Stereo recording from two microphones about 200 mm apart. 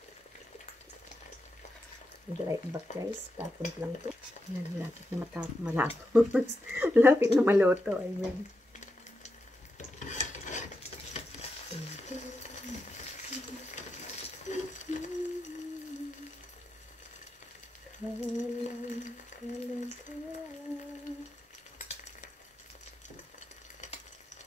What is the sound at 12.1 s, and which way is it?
Music, 35° left (ahead or behind).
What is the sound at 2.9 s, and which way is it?
Speech, 35° left (ahead or behind).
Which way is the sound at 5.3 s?
5° right (ahead or behind).